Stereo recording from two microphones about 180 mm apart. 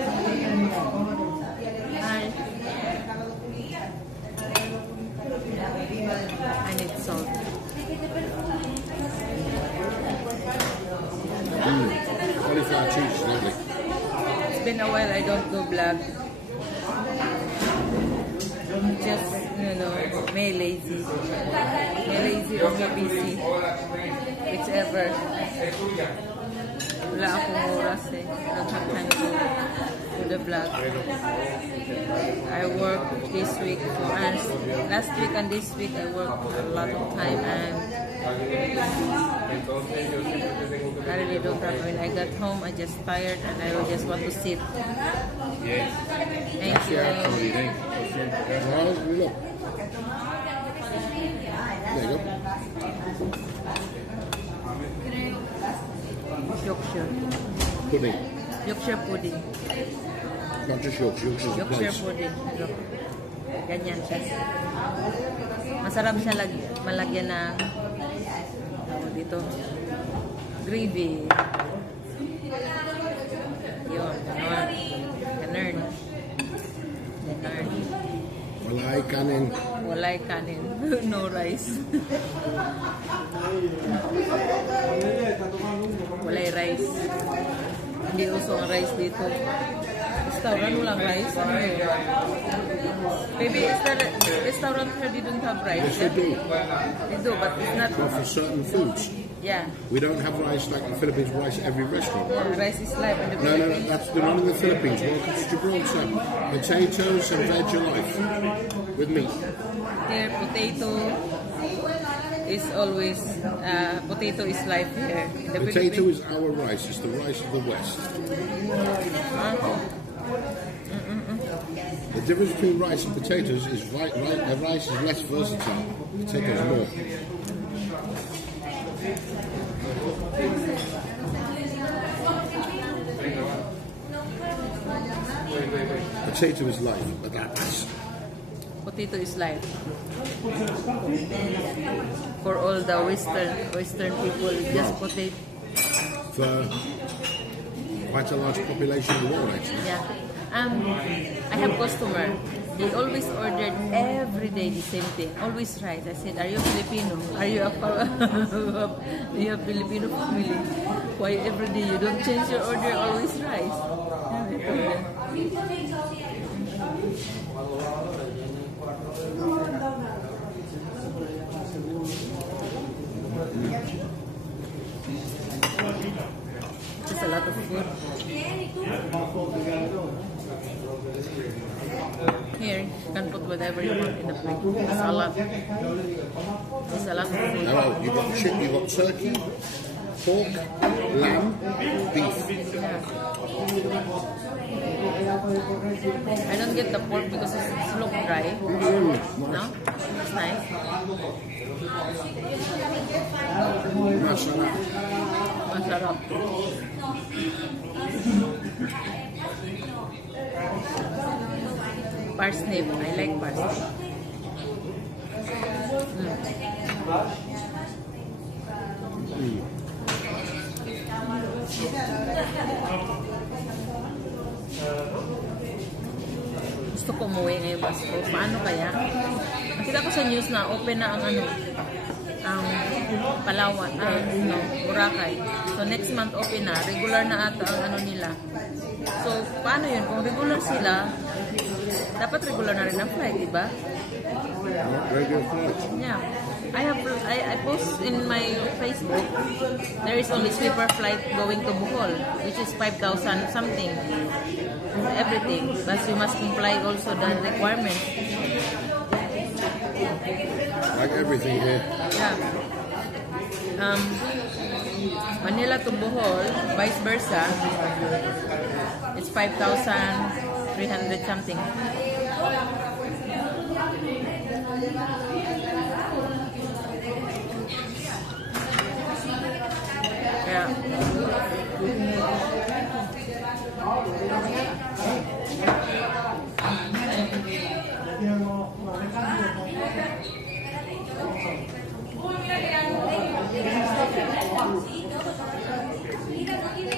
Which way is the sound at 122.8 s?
70° left (ahead or behind).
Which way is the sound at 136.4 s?
70° left (ahead or behind).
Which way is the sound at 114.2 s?
5° right (ahead or behind).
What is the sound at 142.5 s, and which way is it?
Speech, 5° right (ahead or behind).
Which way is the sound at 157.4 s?
5° left (ahead or behind).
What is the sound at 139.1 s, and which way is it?
Speech, centre (ahead or behind).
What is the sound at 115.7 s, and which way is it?
A man's voice, 65° left (ahead or behind).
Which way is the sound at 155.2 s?
Centre (ahead or behind).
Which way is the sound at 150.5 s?
Centre (ahead or behind).